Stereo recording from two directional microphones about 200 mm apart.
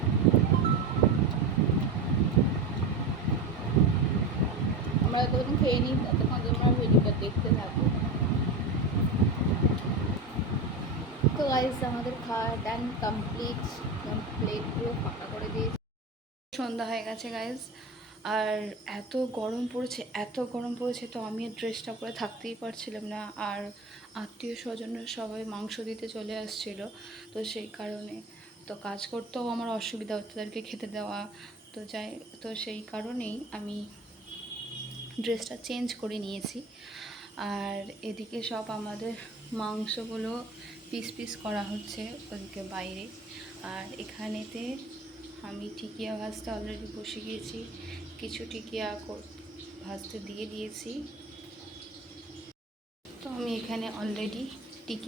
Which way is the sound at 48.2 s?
Centre (ahead or behind).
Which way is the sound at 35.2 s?
Centre (ahead or behind).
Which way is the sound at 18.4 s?
Centre (ahead or behind).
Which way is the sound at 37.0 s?
Centre (ahead or behind).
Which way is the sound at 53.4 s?
Centre (ahead or behind).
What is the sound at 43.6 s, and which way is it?
A woman's voice, 5° right (ahead or behind).